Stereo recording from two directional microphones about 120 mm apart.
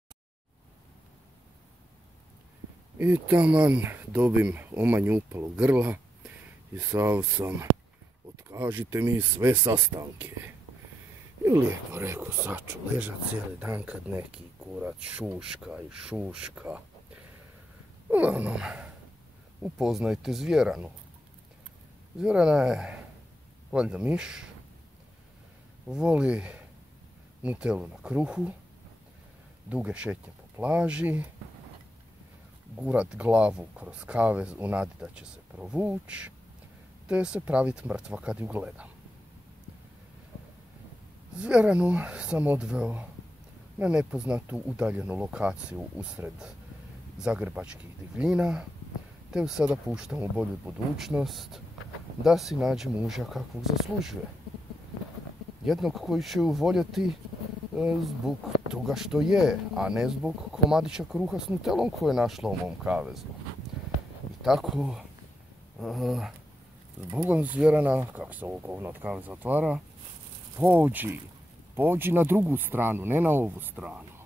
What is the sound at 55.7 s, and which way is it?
Speech, centre (ahead or behind).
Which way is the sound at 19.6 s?
5° right (ahead or behind).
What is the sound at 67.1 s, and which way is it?
Speech, 15° right (ahead or behind).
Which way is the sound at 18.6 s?
10° right (ahead or behind).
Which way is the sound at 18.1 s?
10° right (ahead or behind).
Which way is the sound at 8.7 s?
20° right (ahead or behind).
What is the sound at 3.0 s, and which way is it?
Speech, 15° right (ahead or behind).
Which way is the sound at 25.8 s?
5° right (ahead or behind).